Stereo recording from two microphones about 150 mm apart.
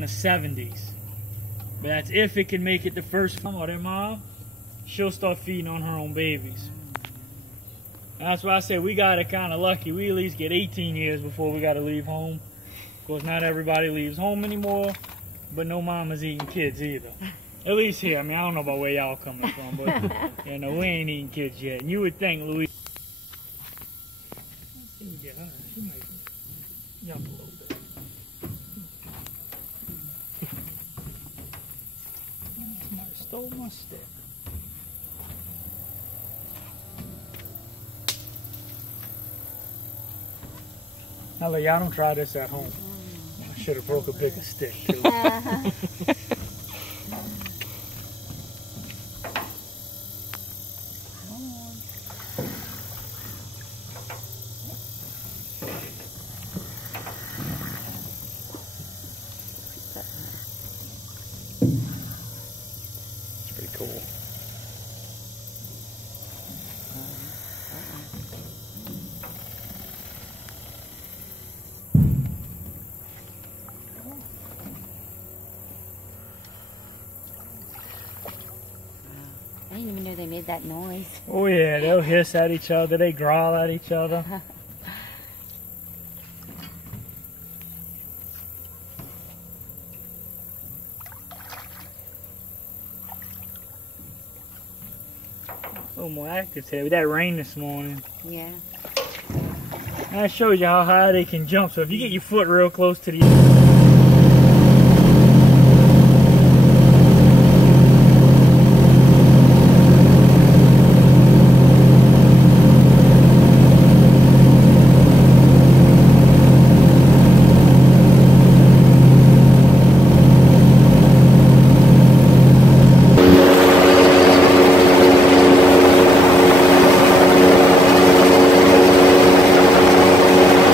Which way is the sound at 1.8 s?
60° right (ahead or behind).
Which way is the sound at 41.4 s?
40° left (ahead or behind).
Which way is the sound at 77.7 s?
25° left (ahead or behind).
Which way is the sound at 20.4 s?
60° right (ahead or behind).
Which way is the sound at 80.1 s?
25° left (ahead or behind).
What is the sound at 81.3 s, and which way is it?
Speech, 70° left (ahead or behind).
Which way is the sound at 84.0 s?
30° left (ahead or behind).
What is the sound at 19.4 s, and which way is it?
Speech, 55° left (ahead or behind).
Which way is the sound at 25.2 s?
90° right.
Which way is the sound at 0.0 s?
50° right (ahead or behind).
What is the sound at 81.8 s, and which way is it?
Speech, 40° left (ahead or behind).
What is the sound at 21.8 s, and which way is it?
Speech, 65° right (ahead or behind).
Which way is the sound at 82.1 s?
65° left (ahead or behind).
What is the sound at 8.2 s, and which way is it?
A man's voice, 50° right (ahead or behind).